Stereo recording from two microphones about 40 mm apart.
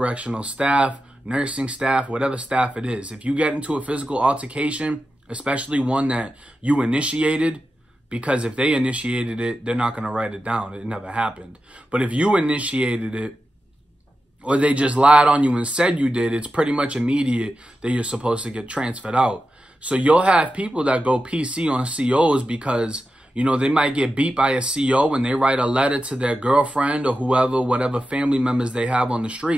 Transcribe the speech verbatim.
correctional staff, nursing staff, whatever staff it is. If you get into a physical altercation, especially one that you initiated, because if they initiated it, they're not going to write it down. It never happened. But if you initiated it, or they just lied on you and said you did, it's pretty much immediate that you're supposed to get transferred out. So you'll have people that go P C on C Os because, you know, they might get beat by a C O and they write a letter to their girlfriend or whoever, whatever family members they have on the street.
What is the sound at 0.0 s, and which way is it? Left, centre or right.
Speech, right.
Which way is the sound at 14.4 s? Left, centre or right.
Right.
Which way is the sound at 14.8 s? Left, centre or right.
Right.